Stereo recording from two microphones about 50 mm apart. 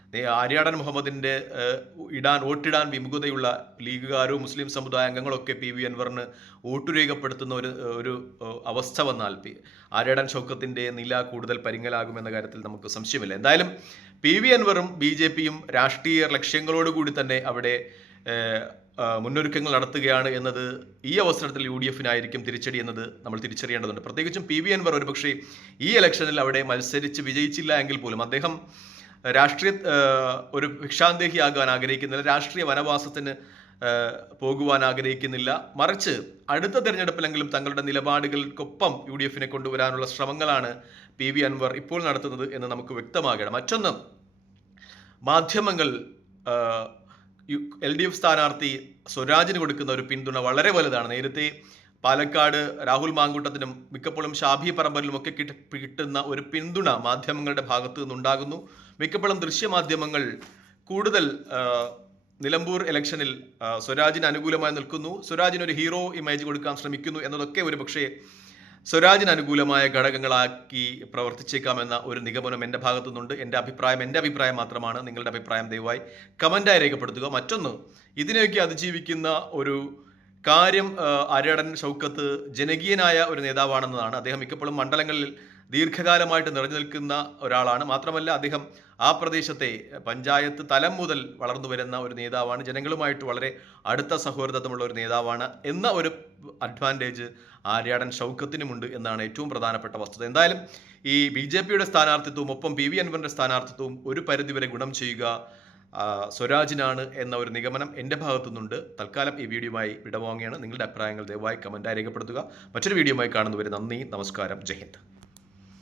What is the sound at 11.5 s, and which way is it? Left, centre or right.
A man's voice, centre.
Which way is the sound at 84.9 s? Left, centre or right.
Left.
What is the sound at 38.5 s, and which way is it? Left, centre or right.
A man's voice, left.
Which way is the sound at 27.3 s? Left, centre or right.
Left.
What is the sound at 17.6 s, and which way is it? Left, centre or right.
A man's voice, left.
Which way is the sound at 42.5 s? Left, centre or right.
Centre.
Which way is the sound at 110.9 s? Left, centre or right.
Left.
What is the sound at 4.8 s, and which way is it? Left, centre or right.
A man's voice, left.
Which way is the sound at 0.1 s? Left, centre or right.
Left.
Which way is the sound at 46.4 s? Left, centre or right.
Left.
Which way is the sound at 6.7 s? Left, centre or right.
Left.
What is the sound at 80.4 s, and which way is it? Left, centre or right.
A man's voice, left.